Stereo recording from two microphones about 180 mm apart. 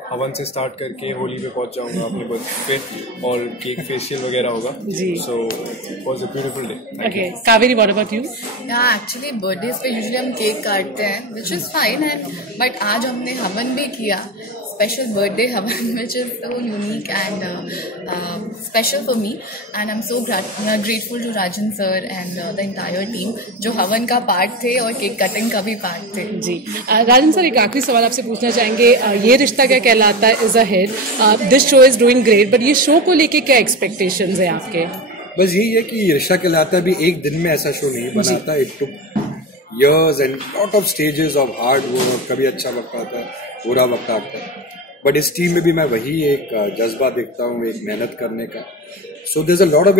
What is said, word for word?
हवन से स्टार्ट करके होली पे पहुंच जाऊंगा अपने बर्थडे पे और केक फेशियल वगैरह होगा जी. So it was a beautiful day. Okay Kaveri, what about you? या एक्चुअली बर्थडेज पे यूजुअली हम केक काटते हैं व्हिच इज फाइन है, बट आज हमने हवन भी किया, स्पेशल बर्थडे हवन which is so unique and special for me and I am so grateful to Rajan sir and the entire team जो हवन का पार्ट थे और केक कटिंग का भी पार्ट थे जी. uh, राजन सर, एक आखिरी सवाल आपसे पूछना चाहेंगे. uh, ये रिश्ता क्या कहलाता है is ahead, this show is doing great, but ये शो को लेके क्या एक्सपेक्टेशंस है आपके? बस यही है कि रिश्ता कहलाता है भी एक दिन में ऐसा शो नहीं बनाता, it took years and lot of stages of hard work. कभी अच्छा वक्त आता है, बुरा वक्त आता है, बट इस टीम में भी मैं वही एक जज्बा देखता हूँ, एक मेहनत करने का. So there is a lot of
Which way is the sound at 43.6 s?
55° left (ahead or behind).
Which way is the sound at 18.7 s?
55° left (ahead or behind).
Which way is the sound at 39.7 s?
55° left (ahead or behind).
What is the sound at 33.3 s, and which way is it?
A woman's voice, 55° right (ahead or behind).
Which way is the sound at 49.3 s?
55° left (ahead or behind).